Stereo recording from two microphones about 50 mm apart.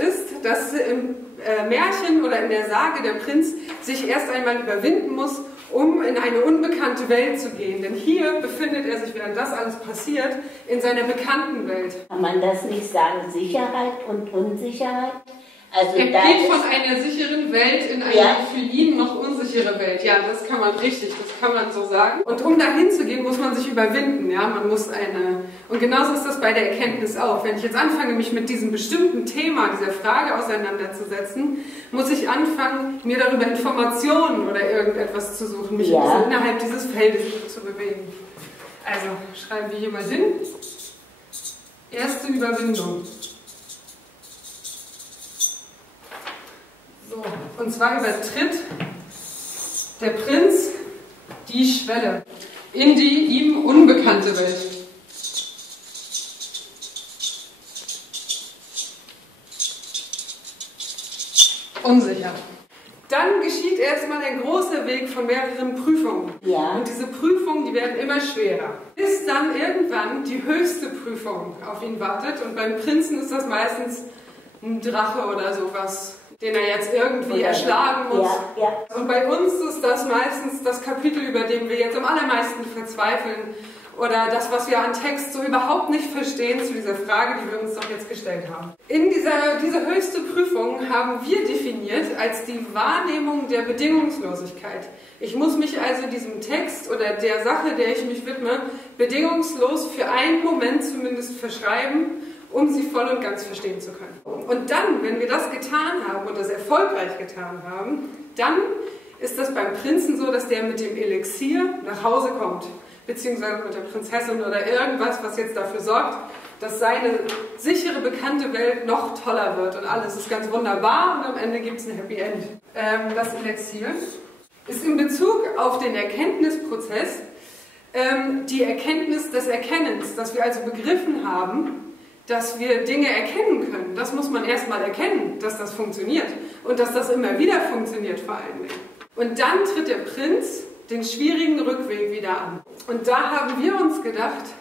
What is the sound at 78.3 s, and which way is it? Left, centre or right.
Speech, left.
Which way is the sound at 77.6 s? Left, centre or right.
Right.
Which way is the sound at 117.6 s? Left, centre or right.
Centre.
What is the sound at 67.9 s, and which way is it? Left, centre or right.
A woman's voice, centre.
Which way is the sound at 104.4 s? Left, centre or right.
Centre.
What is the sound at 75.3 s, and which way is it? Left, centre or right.
A woman's voice, centre.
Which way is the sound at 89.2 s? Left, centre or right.
Centre.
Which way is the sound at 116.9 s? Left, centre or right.
Centre.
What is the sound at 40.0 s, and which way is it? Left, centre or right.
A woman's voice, left.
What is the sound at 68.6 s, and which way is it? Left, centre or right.
Speech, centre.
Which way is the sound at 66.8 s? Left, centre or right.
Centre.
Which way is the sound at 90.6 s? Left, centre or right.
Centre.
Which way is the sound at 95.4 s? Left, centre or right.
Centre.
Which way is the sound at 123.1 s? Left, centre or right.
Left.